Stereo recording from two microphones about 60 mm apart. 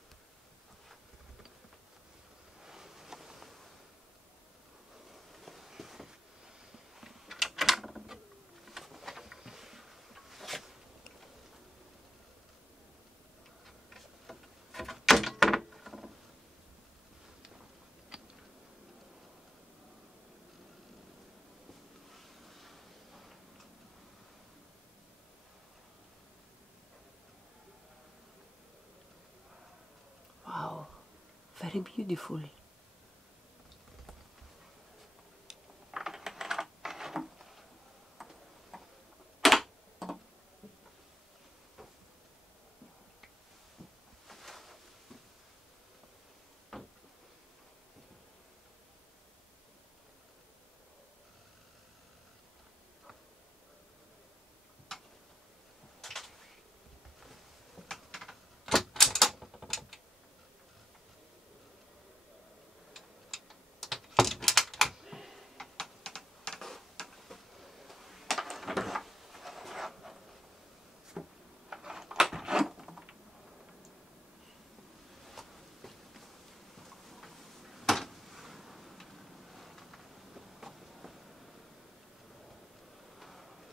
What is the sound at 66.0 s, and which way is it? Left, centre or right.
Typing, centre.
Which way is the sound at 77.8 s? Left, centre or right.
Centre.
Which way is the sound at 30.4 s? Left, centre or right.
Centre.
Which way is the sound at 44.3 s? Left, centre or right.
Centre.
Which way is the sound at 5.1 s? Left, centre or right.
Centre.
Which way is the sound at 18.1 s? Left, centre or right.
Centre.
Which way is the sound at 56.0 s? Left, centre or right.
Centre.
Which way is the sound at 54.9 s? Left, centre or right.
Centre.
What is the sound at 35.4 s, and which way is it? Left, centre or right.
Typing, centre.